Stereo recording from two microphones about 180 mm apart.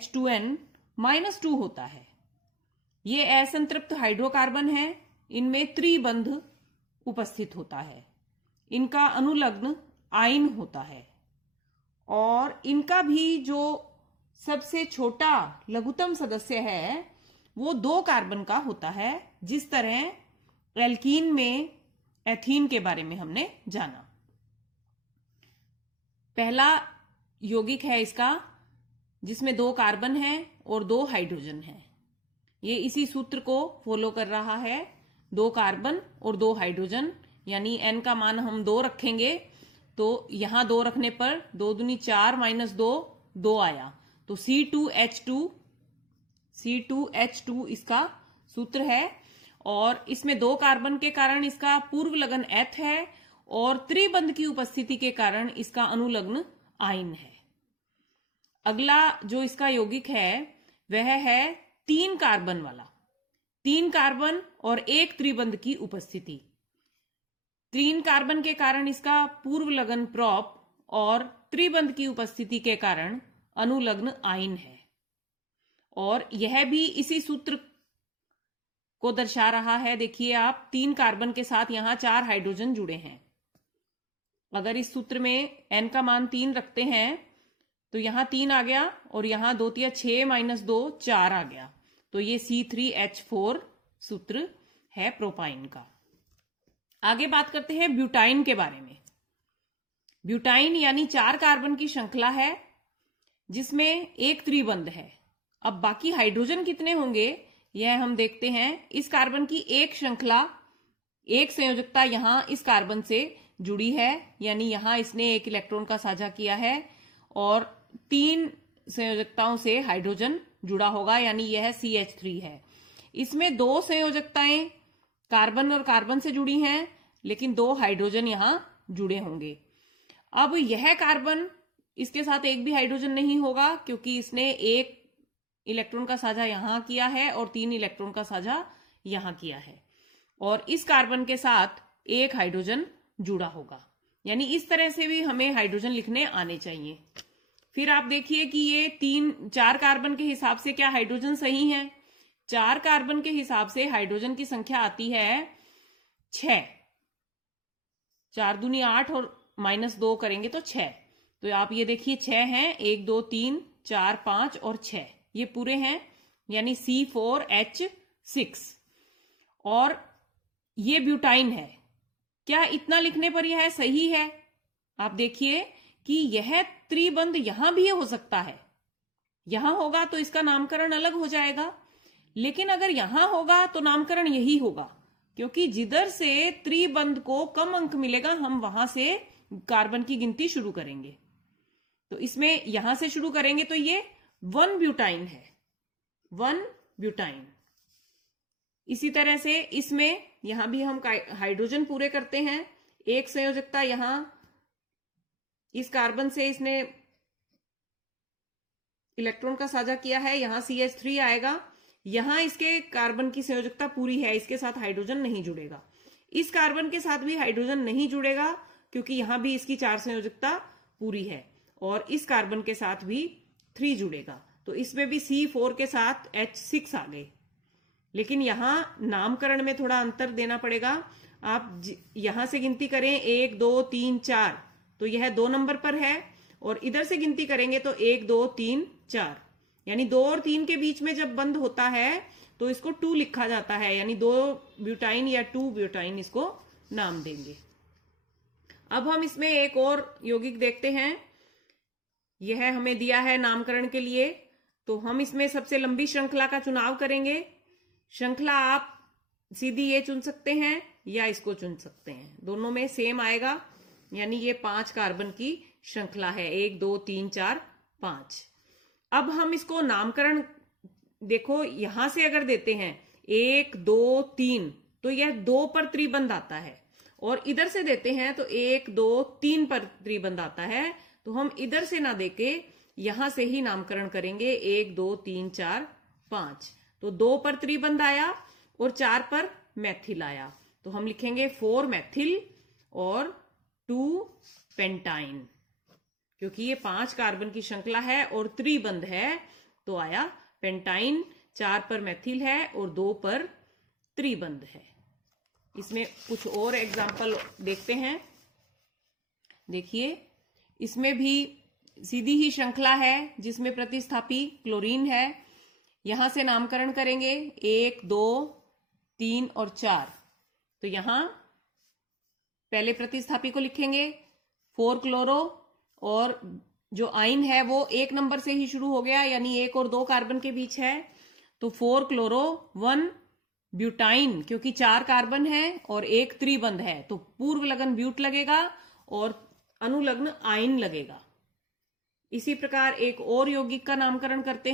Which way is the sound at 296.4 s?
40° right (ahead or behind).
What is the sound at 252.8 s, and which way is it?
A woman's voice, 40° right (ahead or behind).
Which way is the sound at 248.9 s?
45° right (ahead or behind).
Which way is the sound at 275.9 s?
40° right (ahead or behind).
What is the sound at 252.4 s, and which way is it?
Speech, 45° right (ahead or behind).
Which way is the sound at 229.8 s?
40° right (ahead or behind).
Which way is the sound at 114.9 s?
30° right (ahead or behind).